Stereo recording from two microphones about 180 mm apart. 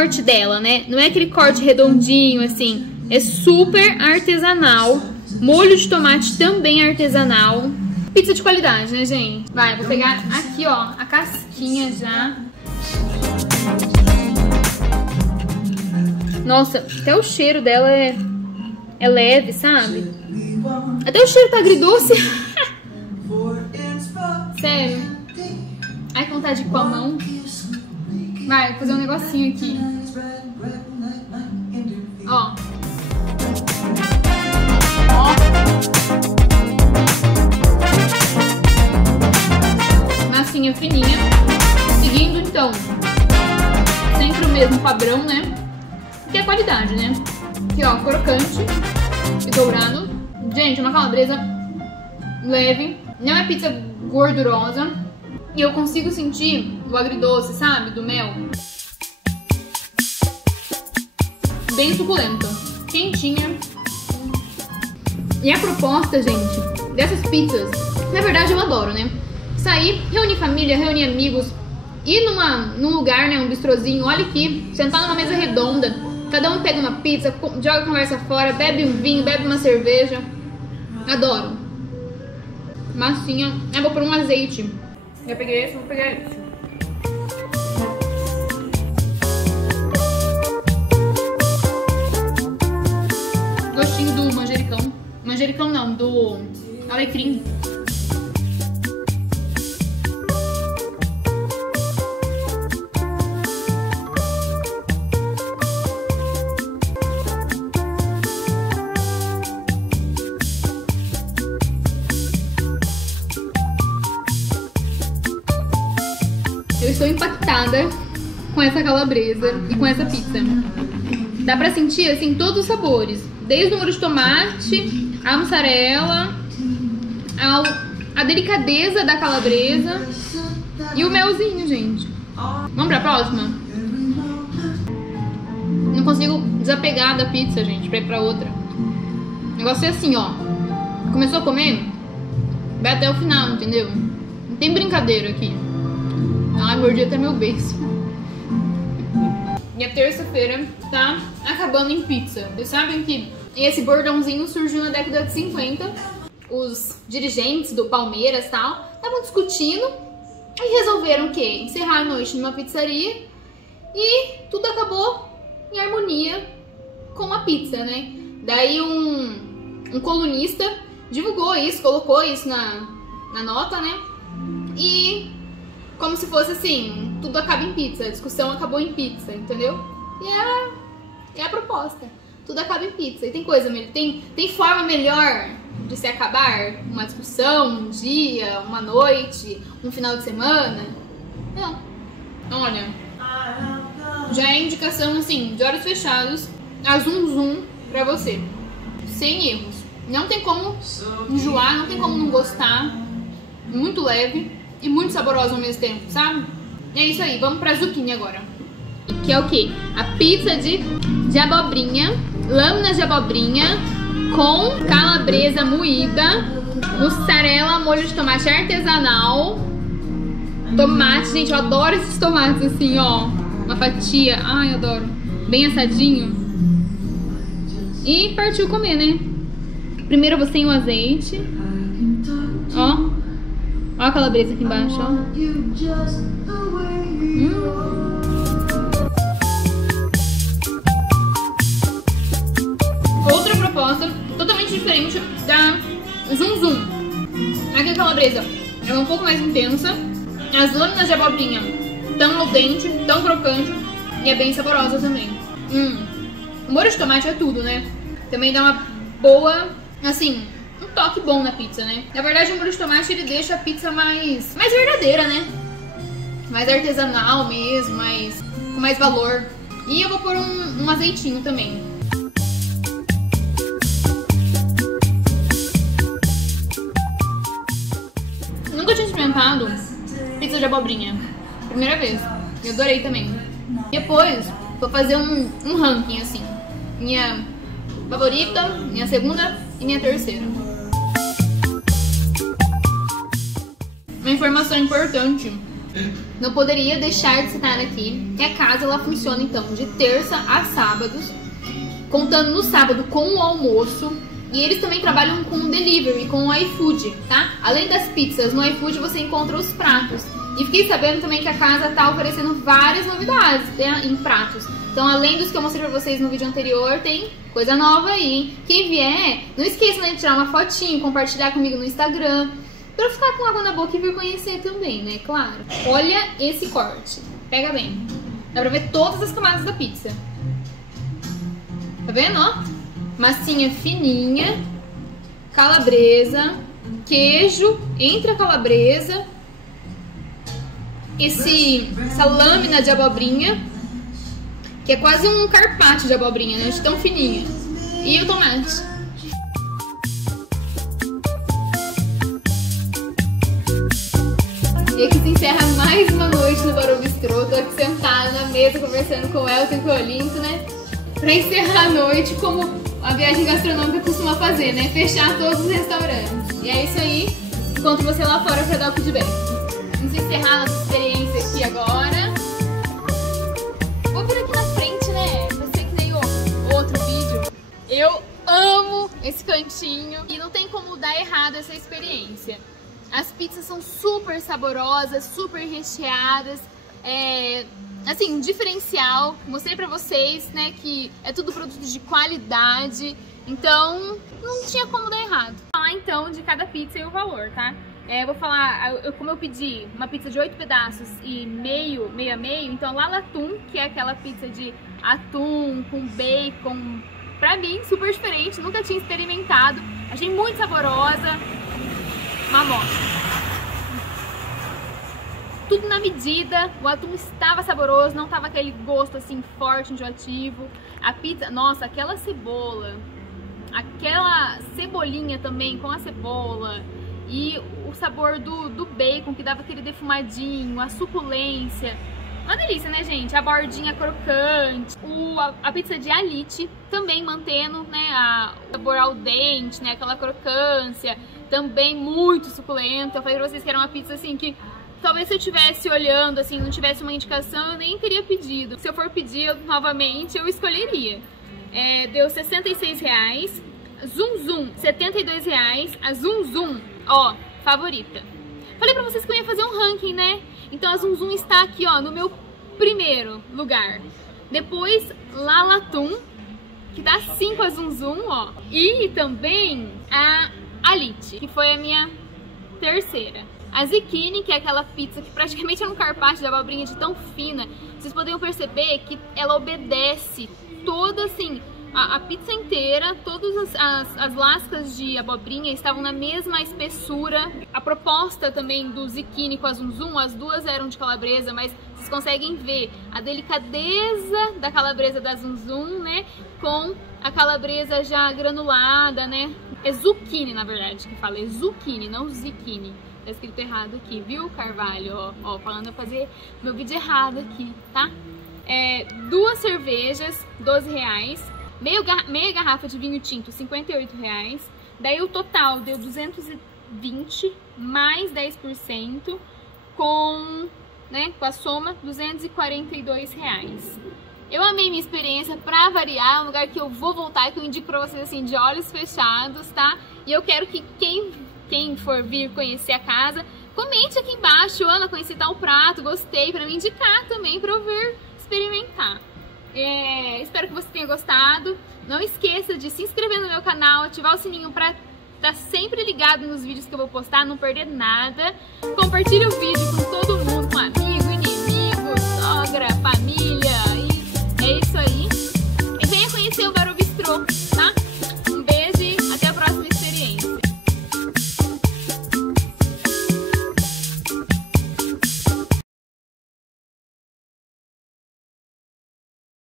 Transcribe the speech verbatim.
O corte dela, né? Não é aquele corte redondinho, assim. É super artesanal. Molho de tomate também artesanal. Pizza de qualidade, né, gente? Vai, vou pegar aqui, ó, a casquinha já. Nossa, até o cheiro dela é, é leve, sabe? Até o cheiro tá agridoce. Sério. Ai, que vontade de ir com a mão. Vai, vou fazer um negocinho aqui. Ó. Ó. Massinha fininha. Seguindo, então, sempre o mesmo padrão, né? Que é a qualidade, né? Aqui, ó, crocante e dourado. Gente, uma calabresa leve. Não é pizza gordurosa. E eu consigo sentir o agridoce, sabe? Do mel. Bem suculenta. Quentinha. E a proposta, gente, dessas pizzas, na verdade eu adoro, né? Sair, reunir família, reunir amigos, ir numa, num lugar, né? Um bistrozinho, olha aqui, sentar numa mesa redonda. Cada um pega uma pizza, joga a conversa fora, bebe um vinho, bebe uma cerveja. Adoro. Massinha. Eu vou pôr um azeite. Já peguei esse, vou pegar esse. Gostinho do manjericão. Manjericão não, do alecrim. Eu estou impactada com essa calabresa e com essa pizza. Dá pra sentir, assim, todos os sabores. Desde o molho de tomate, a mussarela, ao, a delicadeza da calabresa e o melzinho, gente. Vamos pra próxima? Não consigo desapegar da pizza, gente, pra ir pra outra. O negócio é assim, ó. Começou a comer? Vai até o final, entendeu? Não tem brincadeira aqui. Ah, mordi até meu beiço. E a terça-feira tá acabando em pizza. Vocês sabem que esse bordãozinho surgiu na década de cinquenta. Os dirigentes do Palmeiras e tal estavam discutindo e resolveram o quê? Encerrar a noite numa pizzaria E tudo acabou em harmonia com a pizza, né? Daí um, um colunista divulgou isso, colocou isso na, na nota, né? E como se fosse assim, tudo acaba em pizza, a discussão acabou em pizza, entendeu? E é a, é a proposta, tudo acaba em pizza. E tem coisa, tem, tem forma melhor de se acabar uma discussão, um dia, uma noite, um final de semana? Não. Olha, já é indicação assim, de olhos fechados, a Zum Zum pra você, sem erros. Não tem como enjoar, não tem como não gostar. Muito leve e muito saborosa ao mesmo tempo, sabe? É isso aí, vamos pra zucchini agora. Que é o quê? A pizza de, de abobrinha, lâminas de abobrinha com calabresa moída, mussarela, molho de tomate artesanal, tomate, gente, eu adoro esses tomates assim, ó, uma fatia, ai, eu adoro, bem assadinho. E partiu comer, né? Primeiro eu vou sem o azeite, ó, ó a calabresa aqui embaixo, ó. Hum. Outra proposta totalmente diferente da Zum Zum. Aqui a calabresa é um pouco mais intensa. As lâminas de abobrinha tão al dente, tão crocante e é bem saborosa também. Hum. O molho de tomate é tudo, né? Também dá uma boa, assim, um toque bom na pizza, né? Na verdade o molho de tomate ele deixa a pizza mais, mais verdadeira, né? Mais artesanal mesmo, mais, com mais valor. E eu vou pôr um, um azeitinho também. Nunca tinha experimentado pizza de abobrinha. Primeira vez. Eu adorei também. Depois, vou fazer um, um ranking, assim. Minha favorita, minha segunda e minha terceira. Uma informação importante. Não poderia deixar de citar aqui que a casa ela funciona, então, de terça a sábados, contando no sábado com o almoço. E eles também trabalham com delivery, com o iFood, tá? Além das pizzas, no iFood você encontra os pratos. E fiquei sabendo também que a casa tá oferecendo várias novidades, né, em pratos. Então, além dos que eu mostrei pra vocês no vídeo anterior, tem coisa nova aí, hein? Quem vier, não esqueça, né, de tirar uma fotinho, compartilhar comigo no Instagram, pra ficar com água na boca e vir conhecer também, né? Claro. Olha esse corte. Pega bem. Dá pra ver todas as camadas da pizza. Tá vendo, ó? Massinha fininha, calabresa, queijo entre a calabresa, esse, essa lâmina de abobrinha, que é quase um carpaccio de abobrinha, né? De tão fininha. E o tomate. E aqui se encerra mais uma noite no Barão Bistrô. Tô aqui sentada na mesa conversando com o Elton e com o Olinto, né? Pra encerrar a noite, como a viagem gastronômica costuma fazer, né? Fechar todos os restaurantes. E é isso aí. Encontro você lá fora pra dar o feedback. Vamos encerrar nossa experiência aqui agora. Vou vir aqui na frente, né? Você que nem o outro vídeo. Eu amo esse cantinho e não tem como dar errado essa experiência. As pizzas são super saborosas, super recheadas. É... assim, diferencial, mostrei pra vocês, né, que é tudo produto de qualidade, então não tinha como dar errado. Vou falar então de cada pizza e o valor, tá? É, vou falar, eu, como eu pedi uma pizza de oito pedaços e meio, meio a meio, então lá Latum, que é aquela pizza de atum com bacon, pra mim super diferente, nunca tinha experimentado, achei muito saborosa, uma amostra. Tudo na medida, o atum estava saboroso, não estava aquele gosto assim forte, enjoativo. A pizza, nossa, aquela cebola, aquela cebolinha também com a cebola e o sabor do, do bacon que dava aquele defumadinho, a suculência. Uma delícia, né, gente? A bordinha crocante, o, a, a pizza de alite também mantendo, né, a, o sabor al dente, né, aquela crocância, também muito suculenta. Eu falei pra vocês que era uma pizza assim que talvez se eu estivesse olhando, assim, não tivesse uma indicação, eu nem teria pedido. Se eu for pedir novamente, eu escolheria. É, deu sessenta e seis reais. Zum Zum, setenta e dois reais. A Zum Zum, ó, favorita. Falei pra vocês que eu ia fazer um ranking, né? Então a Zum Zum está aqui, ó, no meu primeiro lugar. Depois, La Latum, que tá assim com a Zum Zum, ó. E também a Alite, que foi a minha terceira. A Zucchini, que é aquela pizza que praticamente é um carpaccio de abobrinha de tão fina. Vocês poderiam perceber que ela obedece toda, assim, a, a pizza inteira. Todas as, as, as lascas de abobrinha estavam na mesma espessura. A proposta também do Zucchini com a Zum Zum, as duas eram de calabresa, mas vocês conseguem ver a delicadeza da calabresa da Zum Zum, né? Com a calabresa já granulada, né? É Zucchini, na verdade, que fala. É Zucchini, não Zucchini. Tá escrito errado aqui, viu, Carvalho? Ó, ó, falando eu fazer meu vídeo errado aqui, tá? É, duas cervejas, doze reais. Meio gar meia garrafa de vinho tinto, cinquenta e oito reais. Daí o total deu duzentos e vinte, mais dez por cento, com, né, com a soma, duzentos e quarenta e dois reais. Eu amei minha experiência, pra variar, é um lugar que eu vou voltar e que eu indico pra vocês, assim, de olhos fechados, tá? E eu quero que quem... quem for vir conhecer a casa, comente aqui embaixo, Ana, conheci tal prato, gostei, pra me indicar também, pra eu vir experimentar. É, espero que você tenha gostado. Não esqueça de se inscrever no meu canal, ativar o sininho pra estar sempre ligado nos vídeos que eu vou postar, não perder nada. Compartilhe o vídeo com todo mundo, com amigo, inimigo, sogra, família, e é isso aí. E venha conhecer o Barão Bistrô, tá? Um beijo e até a próxima experiência.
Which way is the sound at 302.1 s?
30° left (ahead or behind).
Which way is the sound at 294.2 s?
5° left (ahead or behind).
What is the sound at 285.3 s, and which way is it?
A woman's voice, 5° left (ahead or behind).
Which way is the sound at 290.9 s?
Centre (ahead or behind).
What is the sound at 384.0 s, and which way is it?
A woman's voice, 20° left (ahead or behind).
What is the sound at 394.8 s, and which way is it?
A woman's voice, 25° left (ahead or behind).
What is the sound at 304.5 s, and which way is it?
A woman's voice, 30° left (ahead or behind).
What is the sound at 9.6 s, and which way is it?
A woman's voice, 20° left (ahead or behind).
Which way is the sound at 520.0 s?
35° left (ahead or behind).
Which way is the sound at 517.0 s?
35° left (ahead or behind).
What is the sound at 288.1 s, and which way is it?
A woman's voice, 5° left (ahead or behind).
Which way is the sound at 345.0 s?
55° left (ahead or behind).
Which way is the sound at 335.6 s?
55° left (ahead or behind).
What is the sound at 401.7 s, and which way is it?
A woman's voice, 10° left (ahead or behind).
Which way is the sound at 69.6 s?
5° right (ahead or behind).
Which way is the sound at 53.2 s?
20° left (ahead or behind).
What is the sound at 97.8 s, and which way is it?
Music, centre (ahead or behind).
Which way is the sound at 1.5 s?
10° left (ahead or behind).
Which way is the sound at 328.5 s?
30° left (ahead or behind).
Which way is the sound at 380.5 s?
15° left (ahead or behind).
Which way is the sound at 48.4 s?
Centre (ahead or behind).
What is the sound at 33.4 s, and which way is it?
Music, centre (ahead or behind).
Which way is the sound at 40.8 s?
Centre (ahead or behind).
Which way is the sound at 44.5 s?
Centre (ahead or behind).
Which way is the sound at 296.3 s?
30° left (ahead or behind).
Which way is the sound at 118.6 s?
5° right (ahead or behind).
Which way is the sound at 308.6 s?
30° left (ahead or behind).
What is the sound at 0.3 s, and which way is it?
A woman's voice, 40° left (ahead or behind).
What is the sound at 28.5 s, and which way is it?
A woman's voice, 25° left (ahead or behind).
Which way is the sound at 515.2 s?
30° left (ahead or behind).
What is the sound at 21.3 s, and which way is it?
A woman's voice, 20° left (ahead or behind).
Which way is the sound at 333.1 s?
40° left (ahead or behind).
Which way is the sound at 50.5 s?
25° left (ahead or behind).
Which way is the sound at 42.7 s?
Centre (ahead or behind).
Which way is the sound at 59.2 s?
Centre (ahead or behind).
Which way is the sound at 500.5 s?
30° left (ahead or behind).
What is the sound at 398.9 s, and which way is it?
A woman's voice, 35° left (ahead or behind).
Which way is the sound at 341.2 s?
55° left (ahead or behind).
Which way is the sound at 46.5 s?
25° left (ahead or behind).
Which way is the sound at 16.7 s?
50° left (ahead or behind).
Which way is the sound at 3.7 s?
35° left (ahead or behind).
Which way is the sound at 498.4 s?
35° left (ahead or behind).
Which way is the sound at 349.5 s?
Centre (ahead or behind).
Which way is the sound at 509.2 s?
30° left (ahead or behind).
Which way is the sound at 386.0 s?
15° left (ahead or behind).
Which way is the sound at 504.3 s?
30° left (ahead or behind).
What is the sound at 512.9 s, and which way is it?
A woman's voice, 90° left.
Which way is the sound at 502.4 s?
80° left.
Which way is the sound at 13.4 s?
Centre (ahead or behind).